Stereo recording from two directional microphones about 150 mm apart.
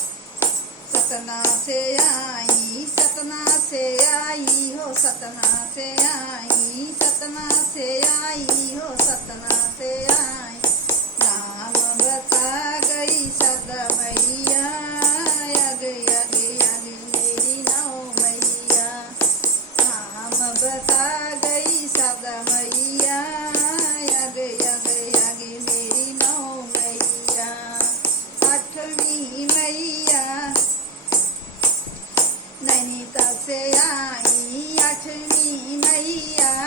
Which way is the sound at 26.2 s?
15° left (ahead or behind).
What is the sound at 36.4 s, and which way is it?
Music, 10° left (ahead or behind).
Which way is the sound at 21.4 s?
15° left (ahead or behind).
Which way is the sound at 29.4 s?
15° left (ahead or behind).